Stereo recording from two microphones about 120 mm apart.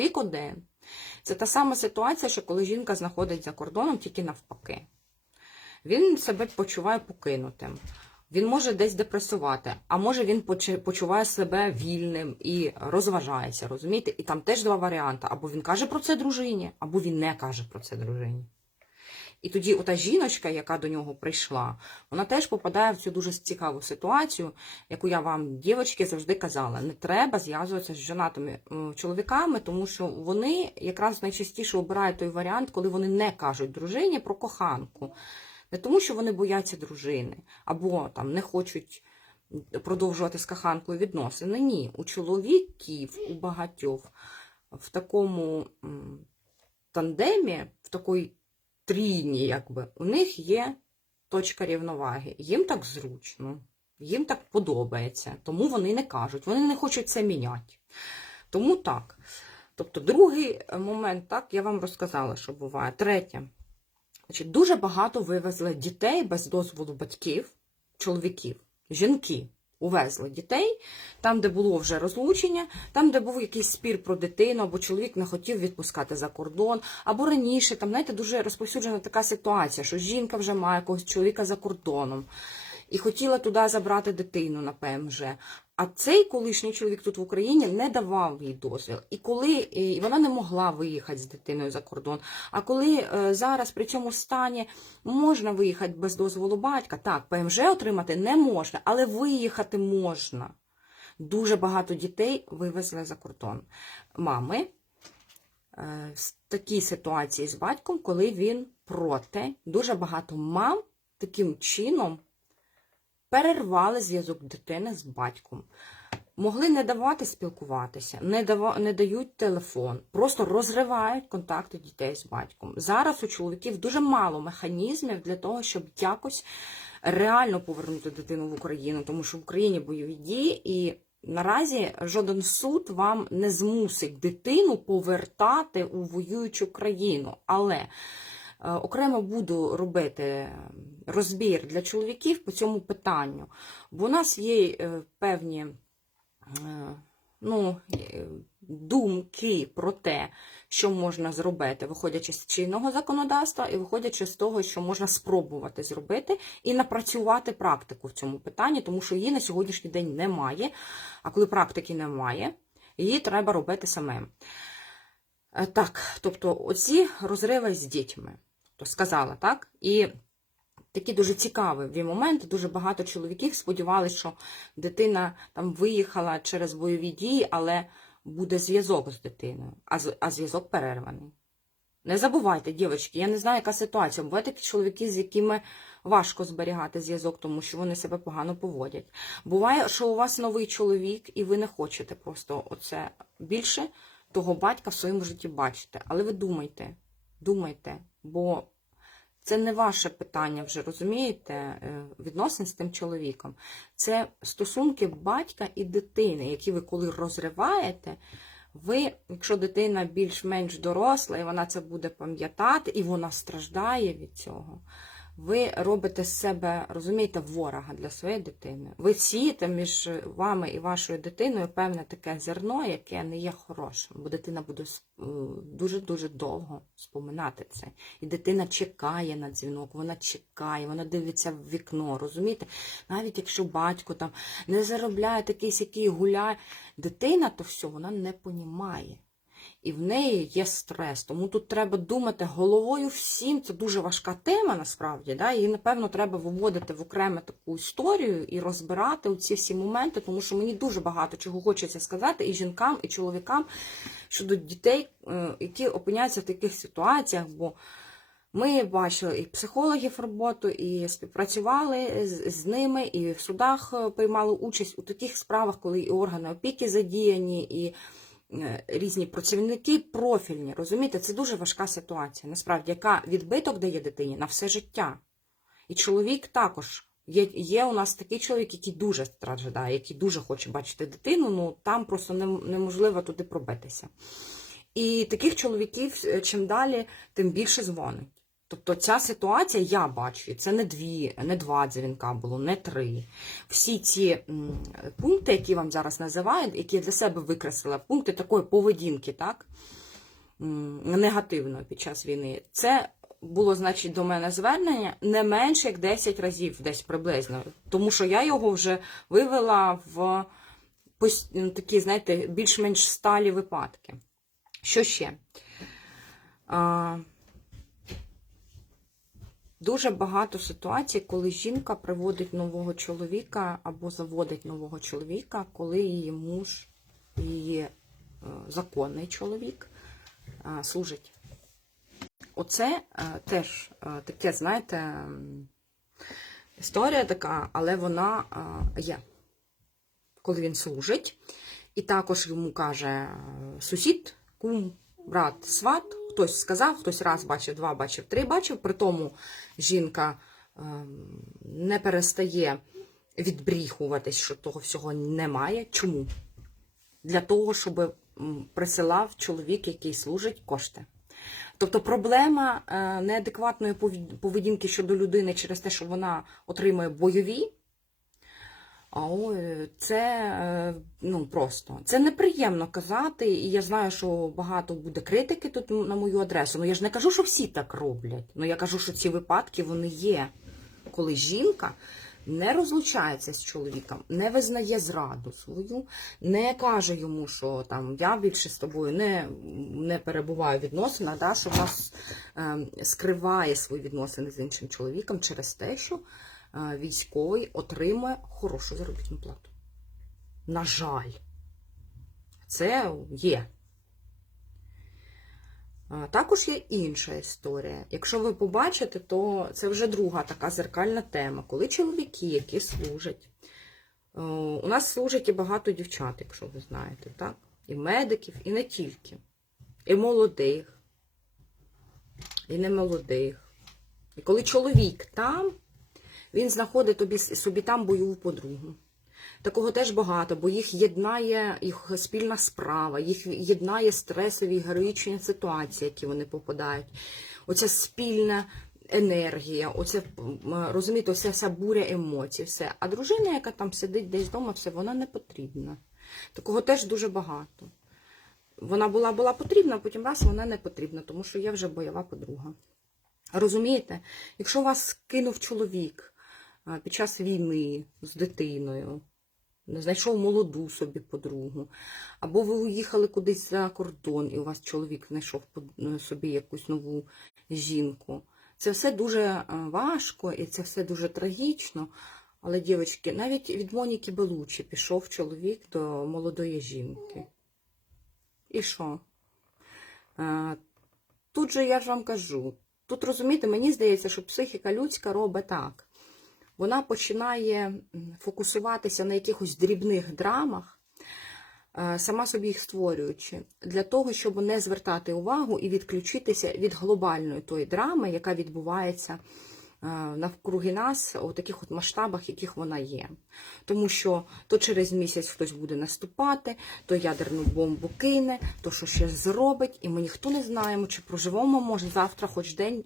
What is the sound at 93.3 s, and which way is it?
Speech, 15° right (ahead or behind).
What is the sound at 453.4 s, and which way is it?
Speech, 20° right (ahead or behind).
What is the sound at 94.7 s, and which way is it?
Speech, 25° right (ahead or behind).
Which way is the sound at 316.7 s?
15° right (ahead or behind).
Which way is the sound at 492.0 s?
20° right (ahead or behind).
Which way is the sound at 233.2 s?
20° right (ahead or behind).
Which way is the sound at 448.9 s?
15° right (ahead or behind).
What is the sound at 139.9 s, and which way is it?
Speech, 15° right (ahead or behind).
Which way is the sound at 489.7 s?
20° right (ahead or behind).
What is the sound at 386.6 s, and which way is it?
A woman's voice, 15° right (ahead or behind).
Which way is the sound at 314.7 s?
15° right (ahead or behind).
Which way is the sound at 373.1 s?
15° right (ahead or behind).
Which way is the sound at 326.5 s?
20° right (ahead or behind).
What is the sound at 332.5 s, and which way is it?
Speech, 15° right (ahead or behind).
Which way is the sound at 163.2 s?
20° right (ahead or behind).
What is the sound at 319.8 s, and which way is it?
Speech, 15° right (ahead or behind).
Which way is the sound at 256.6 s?
15° right (ahead or behind).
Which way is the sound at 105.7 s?
20° right (ahead or behind).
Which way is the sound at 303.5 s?
15° right (ahead or behind).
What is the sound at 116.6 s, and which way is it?
Speech, 15° right (ahead or behind).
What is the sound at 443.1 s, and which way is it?
Speech, 20° right (ahead or behind).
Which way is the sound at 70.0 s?
20° right (ahead or behind).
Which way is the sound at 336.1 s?
25° right (ahead or behind).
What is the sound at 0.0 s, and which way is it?
Speech, 15° right (ahead or behind).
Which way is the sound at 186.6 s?
15° right (ahead or behind).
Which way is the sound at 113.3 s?
15° right (ahead or behind).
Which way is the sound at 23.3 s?
20° right (ahead or behind).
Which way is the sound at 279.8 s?
15° right (ahead or behind).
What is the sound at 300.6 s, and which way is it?
Speech, 25° right (ahead or behind).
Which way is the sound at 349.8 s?
20° right (ahead or behind).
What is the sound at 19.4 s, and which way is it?
Speech, 15° right (ahead or behind).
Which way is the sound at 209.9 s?
20° right (ahead or behind).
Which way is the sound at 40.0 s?
15° right (ahead or behind).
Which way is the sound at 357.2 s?
20° right (ahead or behind).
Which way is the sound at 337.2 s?
20° right (ahead or behind).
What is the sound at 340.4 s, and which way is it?
Speech, 25° right (ahead or behind).